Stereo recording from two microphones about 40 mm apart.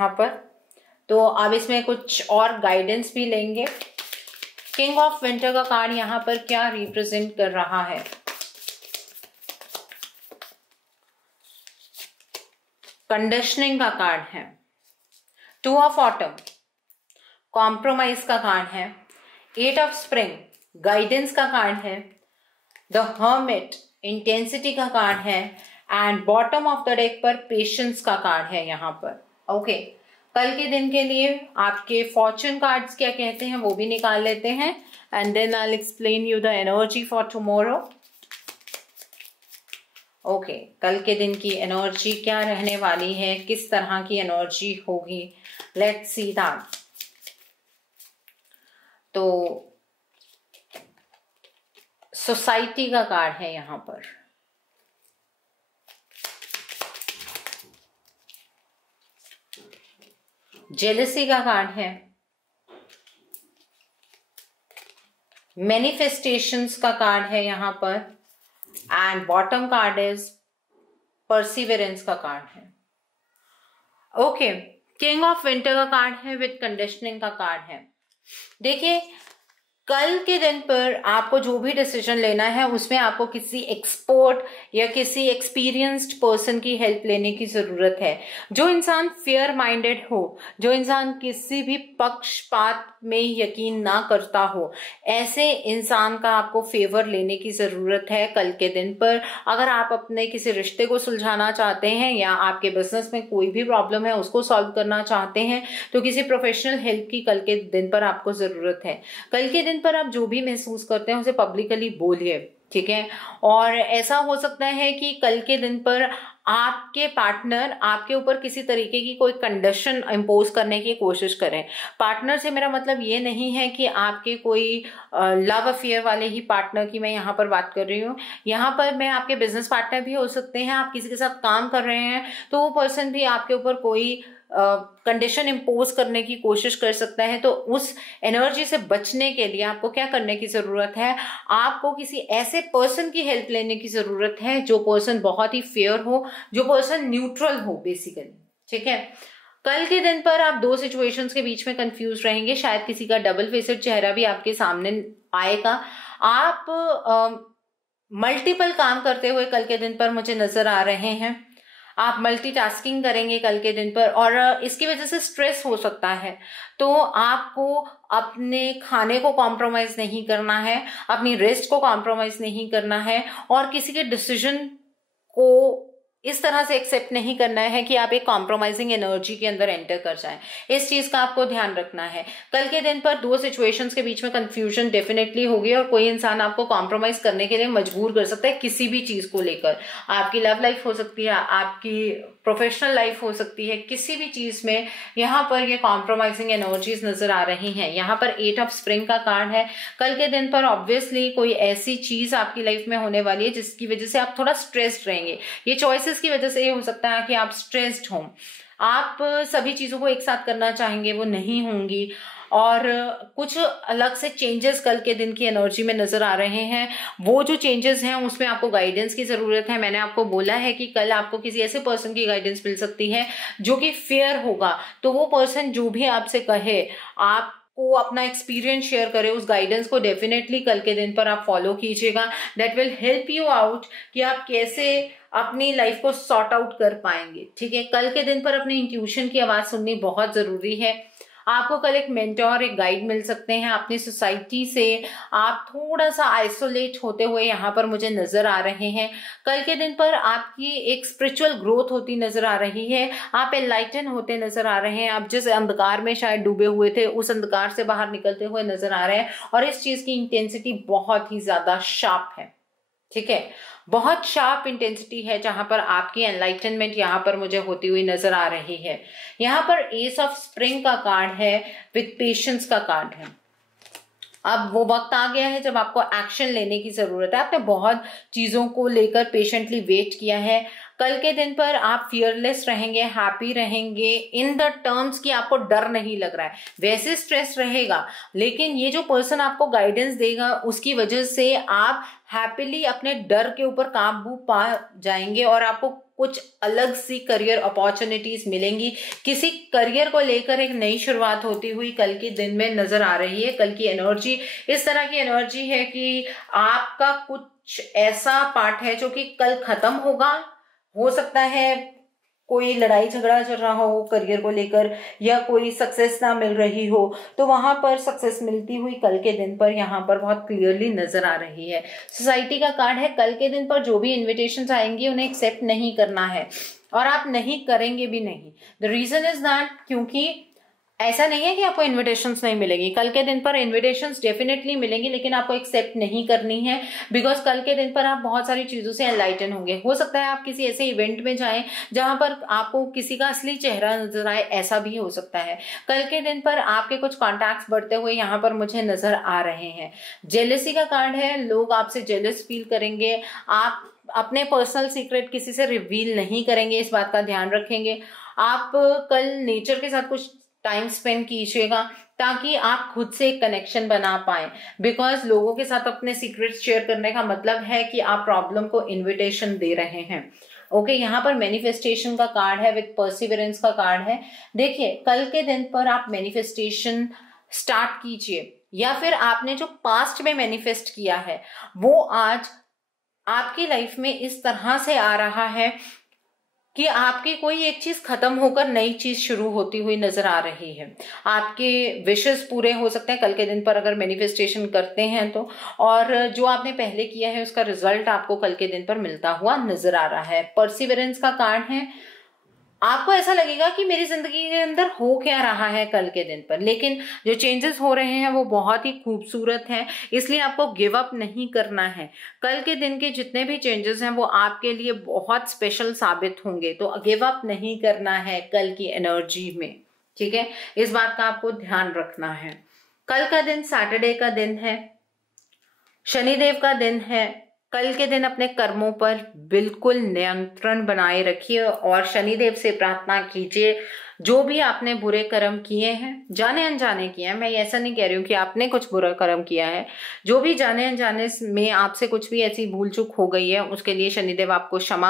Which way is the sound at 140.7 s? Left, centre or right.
Left.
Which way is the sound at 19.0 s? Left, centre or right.
Left.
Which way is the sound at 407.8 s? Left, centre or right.
Left.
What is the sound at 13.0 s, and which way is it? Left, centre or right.
Speech, left.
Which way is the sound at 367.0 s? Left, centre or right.
Left.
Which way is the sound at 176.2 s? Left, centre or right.
Left.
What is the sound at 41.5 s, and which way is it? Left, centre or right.
Speech, left.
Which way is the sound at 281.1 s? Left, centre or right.
Left.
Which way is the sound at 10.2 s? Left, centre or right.
Left.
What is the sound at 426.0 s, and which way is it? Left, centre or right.
Speech, left.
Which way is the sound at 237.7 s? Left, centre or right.
Left.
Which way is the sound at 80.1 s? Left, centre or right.
Left.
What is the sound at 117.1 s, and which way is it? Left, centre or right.
A woman's voice, left.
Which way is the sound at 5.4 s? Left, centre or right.
Left.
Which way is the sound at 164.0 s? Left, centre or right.
Left.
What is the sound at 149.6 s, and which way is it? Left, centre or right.
Speech, left.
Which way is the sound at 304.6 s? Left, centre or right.
Left.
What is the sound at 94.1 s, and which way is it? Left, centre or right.
A woman's voice, left.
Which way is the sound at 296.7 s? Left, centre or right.
Left.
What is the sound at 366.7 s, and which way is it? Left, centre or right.
Speech, centre.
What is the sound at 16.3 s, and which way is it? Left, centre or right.
Speech, centre.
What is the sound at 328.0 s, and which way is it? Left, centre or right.
A woman's voice, left.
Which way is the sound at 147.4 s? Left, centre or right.
Left.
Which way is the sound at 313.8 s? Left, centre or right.
Left.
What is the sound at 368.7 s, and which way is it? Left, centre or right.
Speech, left.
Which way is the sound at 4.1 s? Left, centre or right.
Left.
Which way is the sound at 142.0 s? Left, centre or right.
Left.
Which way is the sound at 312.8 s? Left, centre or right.
Centre.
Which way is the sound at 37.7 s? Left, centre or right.
Centre.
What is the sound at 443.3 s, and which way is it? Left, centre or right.
Speech, left.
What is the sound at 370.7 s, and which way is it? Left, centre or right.
Speech, left.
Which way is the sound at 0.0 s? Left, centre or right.
Left.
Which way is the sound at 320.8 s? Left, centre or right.
Left.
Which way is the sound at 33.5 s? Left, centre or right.
Left.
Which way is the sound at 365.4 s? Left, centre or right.
Left.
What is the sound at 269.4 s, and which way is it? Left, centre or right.
Speech, left.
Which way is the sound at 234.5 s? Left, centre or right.
Left.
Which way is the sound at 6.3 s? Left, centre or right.
Left.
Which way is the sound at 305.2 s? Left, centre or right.
Left.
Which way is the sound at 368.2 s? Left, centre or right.
Centre.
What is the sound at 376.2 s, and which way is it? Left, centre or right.
Speech, left.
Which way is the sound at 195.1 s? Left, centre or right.
Left.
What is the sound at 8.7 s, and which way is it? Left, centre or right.
Shuffling cards, left.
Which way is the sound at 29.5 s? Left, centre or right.
Left.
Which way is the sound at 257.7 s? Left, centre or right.
Left.